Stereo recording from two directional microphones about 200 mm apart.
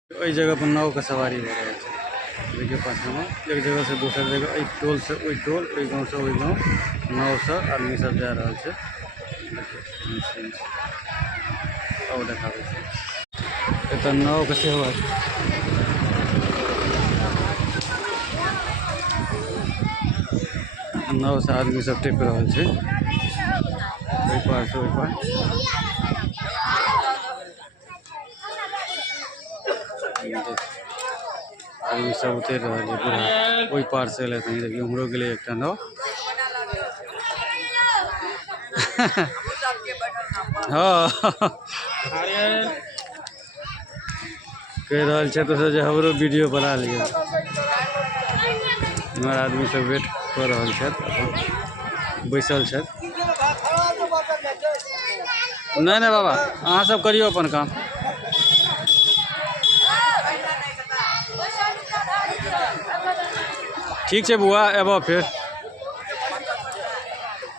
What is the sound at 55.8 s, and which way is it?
A man's voice, centre (ahead or behind).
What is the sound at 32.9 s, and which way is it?
Speech, 30° left (ahead or behind).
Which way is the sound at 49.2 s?
5° left (ahead or behind).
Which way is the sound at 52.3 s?
Centre (ahead or behind).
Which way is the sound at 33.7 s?
5° left (ahead or behind).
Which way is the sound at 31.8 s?
Centre (ahead or behind).